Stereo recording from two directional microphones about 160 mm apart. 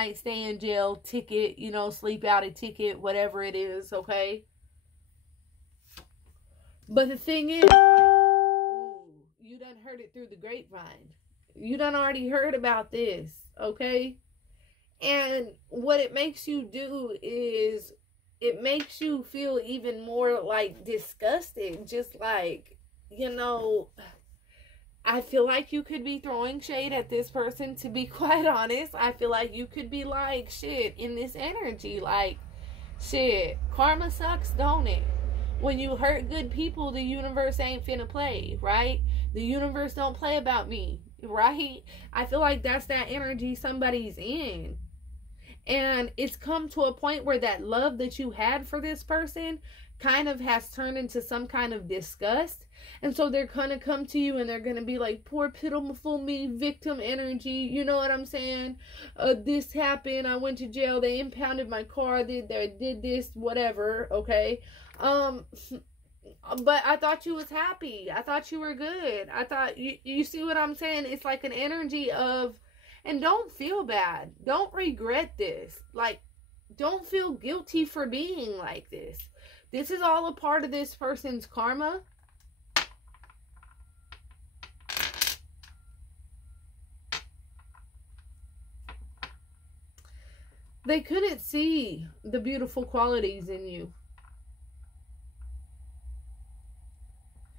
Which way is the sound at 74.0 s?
30° right (ahead or behind).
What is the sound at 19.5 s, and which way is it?
A woman's voice, 30° right (ahead or behind).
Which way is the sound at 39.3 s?
40° right (ahead or behind).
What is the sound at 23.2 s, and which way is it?
A woman's voice, 30° right (ahead or behind).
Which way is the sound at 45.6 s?
30° right (ahead or behind).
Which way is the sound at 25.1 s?
35° right (ahead or behind).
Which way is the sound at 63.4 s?
35° right (ahead or behind).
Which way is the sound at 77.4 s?
35° right (ahead or behind).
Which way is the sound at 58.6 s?
35° right (ahead or behind).